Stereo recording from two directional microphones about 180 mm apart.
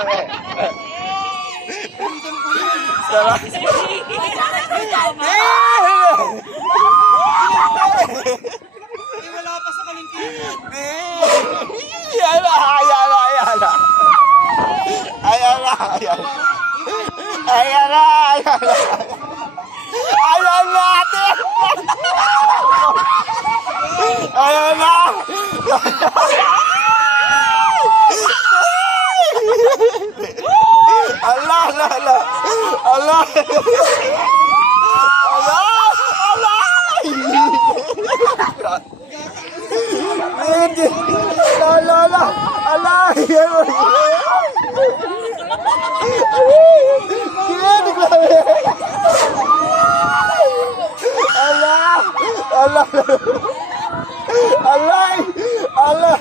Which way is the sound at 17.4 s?
10° left (ahead or behind).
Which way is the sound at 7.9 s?
5° right (ahead or behind).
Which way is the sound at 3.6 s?
25° left (ahead or behind).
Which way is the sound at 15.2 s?
Centre (ahead or behind).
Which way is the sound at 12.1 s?
5° right (ahead or behind).